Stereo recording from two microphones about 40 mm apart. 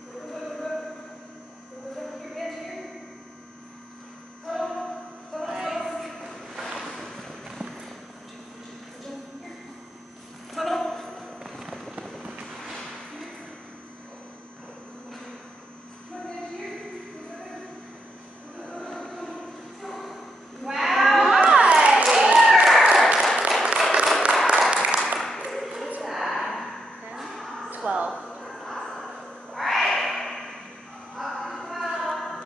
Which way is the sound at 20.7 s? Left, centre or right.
Centre.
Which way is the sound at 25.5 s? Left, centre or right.
Centre.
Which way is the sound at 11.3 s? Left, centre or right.
Centre.